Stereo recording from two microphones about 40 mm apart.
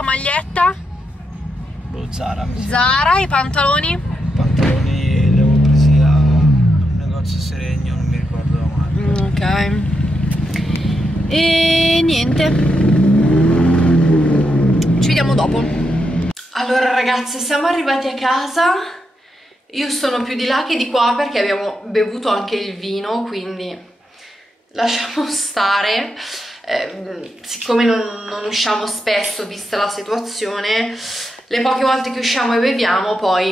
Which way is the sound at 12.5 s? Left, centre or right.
Left.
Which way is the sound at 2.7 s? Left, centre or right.
Left.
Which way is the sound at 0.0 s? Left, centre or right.
Left.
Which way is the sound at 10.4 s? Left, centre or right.
Centre.